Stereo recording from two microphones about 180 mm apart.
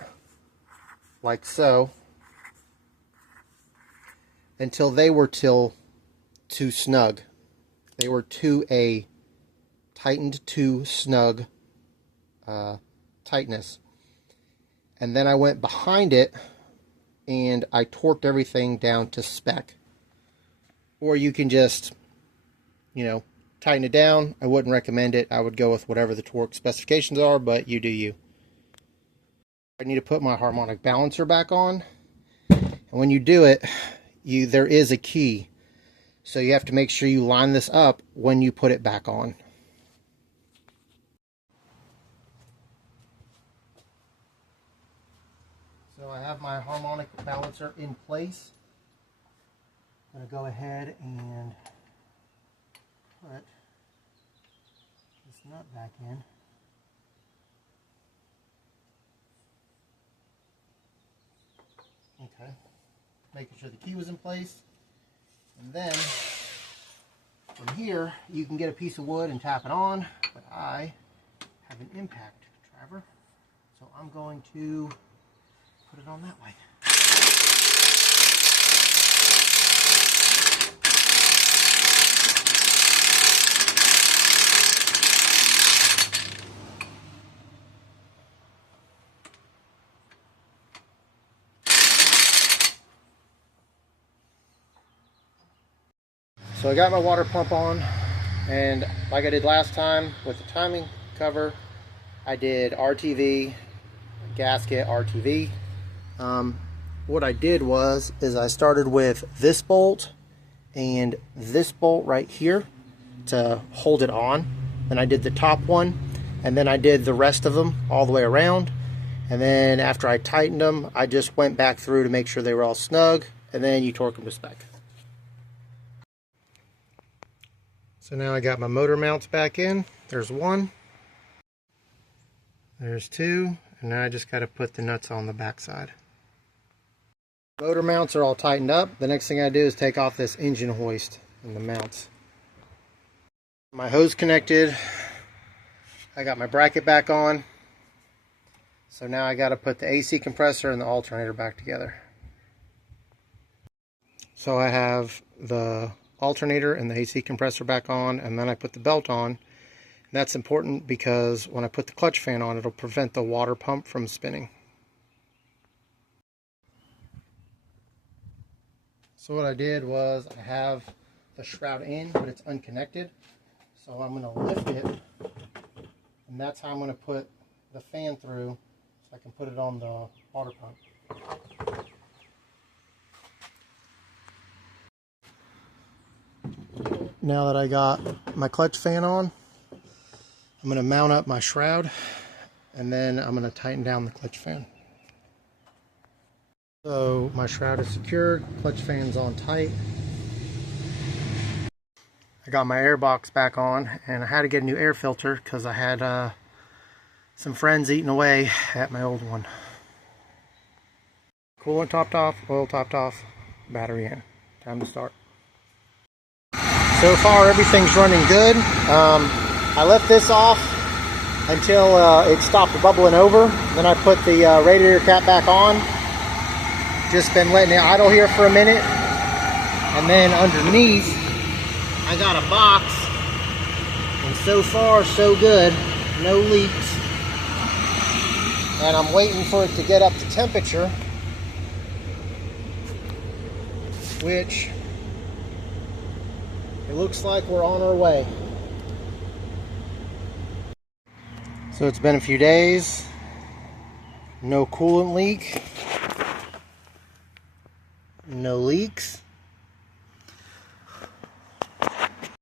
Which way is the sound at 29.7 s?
50° right (ahead or behind).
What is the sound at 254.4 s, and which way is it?
Speech, centre (ahead or behind).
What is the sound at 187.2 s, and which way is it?
Speech, 30° right (ahead or behind).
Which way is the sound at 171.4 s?
60° right (ahead or behind).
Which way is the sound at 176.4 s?
45° right (ahead or behind).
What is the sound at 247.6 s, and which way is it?
Speech, 30° right (ahead or behind).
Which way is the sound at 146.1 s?
10° right (ahead or behind).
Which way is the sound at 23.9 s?
50° right (ahead or behind).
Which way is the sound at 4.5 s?
65° right (ahead or behind).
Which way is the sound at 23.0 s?
60° right (ahead or behind).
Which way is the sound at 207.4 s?
5° right (ahead or behind).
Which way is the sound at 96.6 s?
10° left (ahead or behind).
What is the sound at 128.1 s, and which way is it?
Speech, centre (ahead or behind).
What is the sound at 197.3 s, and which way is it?
Speech, 70° right (ahead or behind).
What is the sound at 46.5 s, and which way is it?
Speech, 35° right (ahead or behind).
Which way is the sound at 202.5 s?
5° right (ahead or behind).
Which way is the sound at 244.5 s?
60° right (ahead or behind).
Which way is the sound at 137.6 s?
15° right (ahead or behind).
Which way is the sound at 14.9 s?
75° right (ahead or behind).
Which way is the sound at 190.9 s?
45° right (ahead or behind).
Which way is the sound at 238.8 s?
25° right (ahead or behind).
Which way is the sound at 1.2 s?
60° right (ahead or behind).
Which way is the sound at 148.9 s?
15° right (ahead or behind).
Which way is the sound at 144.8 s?
15° right (ahead or behind).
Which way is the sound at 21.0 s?
75° right (ahead or behind).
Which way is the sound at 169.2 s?
60° right (ahead or behind).